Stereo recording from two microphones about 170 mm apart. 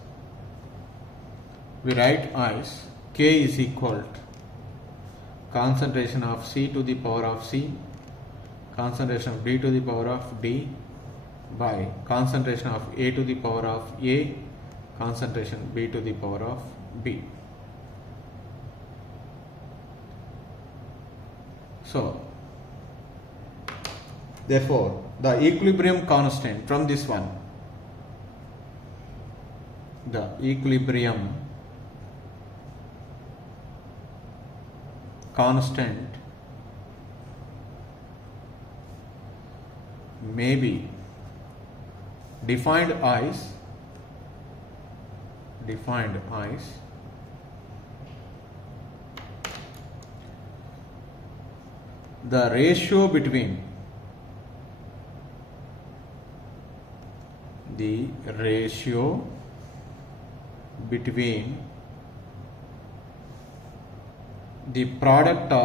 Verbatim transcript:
we write as K is equal to concentration of C to the power of C, concentration of D to the power of D by concentration of A to the power of A, concentration B to the power of B. So, therefore, the equilibrium constant from this one, the equilibrium constant may be defined as defined as the ratio between the ratio between the product of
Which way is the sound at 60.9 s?
75° left (ahead or behind).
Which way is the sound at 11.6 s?
80° left.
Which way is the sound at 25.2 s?
80° left.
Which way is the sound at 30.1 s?
80° left.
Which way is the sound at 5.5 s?
80° left.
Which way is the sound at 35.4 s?
75° left (ahead or behind).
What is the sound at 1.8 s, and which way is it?
A man's voice, 75° left (ahead or behind).